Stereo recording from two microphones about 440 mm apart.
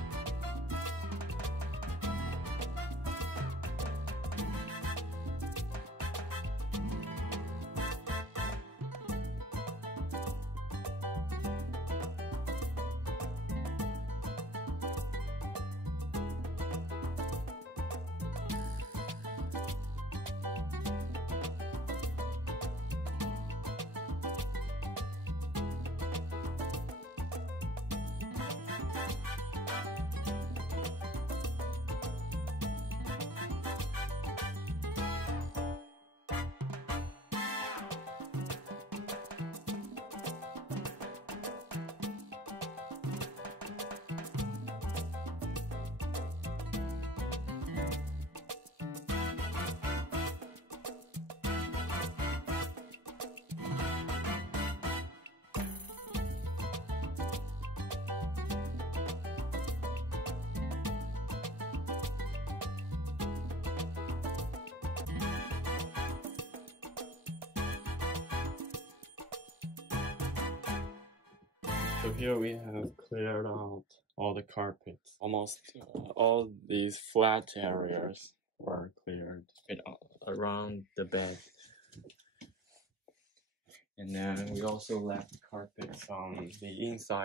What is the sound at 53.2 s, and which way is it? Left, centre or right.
Music, right.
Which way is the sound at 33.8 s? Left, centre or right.
Right.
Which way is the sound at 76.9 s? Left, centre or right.
Centre.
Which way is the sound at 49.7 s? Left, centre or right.
Right.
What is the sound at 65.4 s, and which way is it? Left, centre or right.
Music, right.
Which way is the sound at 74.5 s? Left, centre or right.
Centre.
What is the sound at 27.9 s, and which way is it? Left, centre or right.
Music, right.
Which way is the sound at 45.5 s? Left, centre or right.
Right.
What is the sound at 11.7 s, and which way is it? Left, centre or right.
Music, right.